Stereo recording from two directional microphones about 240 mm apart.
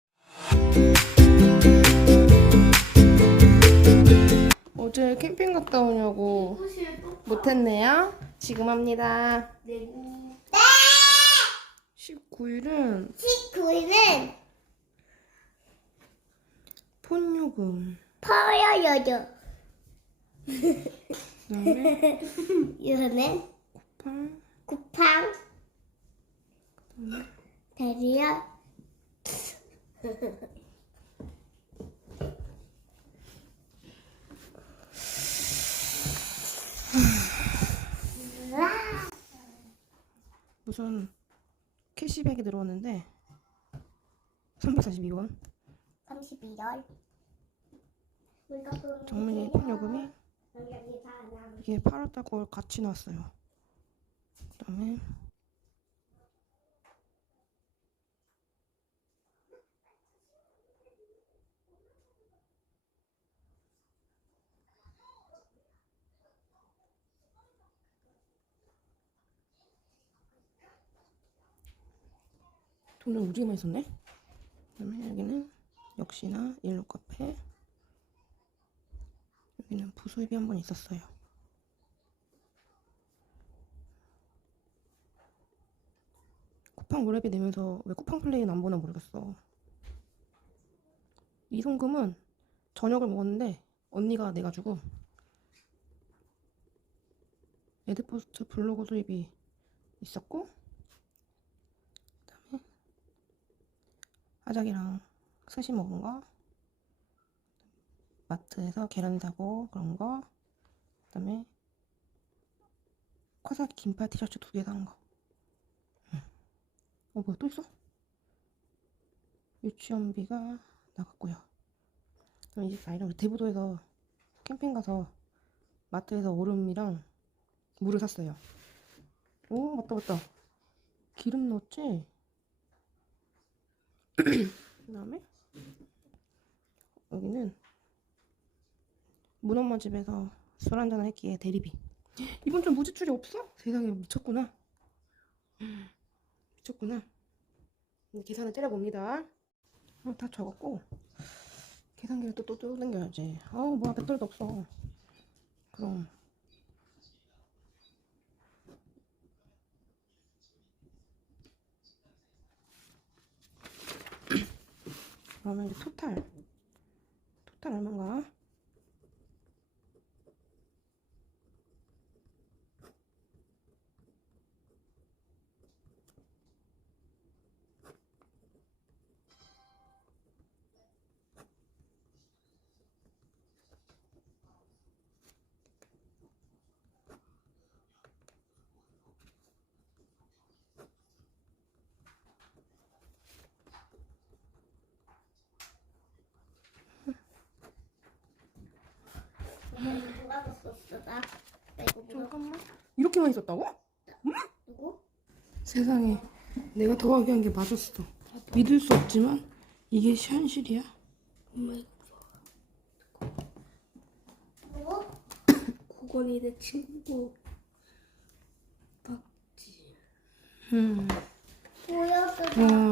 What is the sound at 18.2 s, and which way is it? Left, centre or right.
A child's voice, centre.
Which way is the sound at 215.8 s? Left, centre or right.
Left.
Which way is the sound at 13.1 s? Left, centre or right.
Left.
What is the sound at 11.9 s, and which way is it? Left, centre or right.
Speech, right.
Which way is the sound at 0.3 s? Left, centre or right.
Centre.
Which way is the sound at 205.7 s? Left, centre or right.
Centre.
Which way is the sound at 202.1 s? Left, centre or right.
Centre.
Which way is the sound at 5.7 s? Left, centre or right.
Right.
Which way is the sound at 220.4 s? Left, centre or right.
Centre.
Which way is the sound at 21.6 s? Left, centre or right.
Left.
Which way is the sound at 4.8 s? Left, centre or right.
Right.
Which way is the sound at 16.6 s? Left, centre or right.
Right.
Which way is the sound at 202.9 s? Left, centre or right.
Centre.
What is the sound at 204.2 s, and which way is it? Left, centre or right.
Hiccup, centre.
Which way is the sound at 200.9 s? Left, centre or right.
Left.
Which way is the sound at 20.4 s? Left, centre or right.
Left.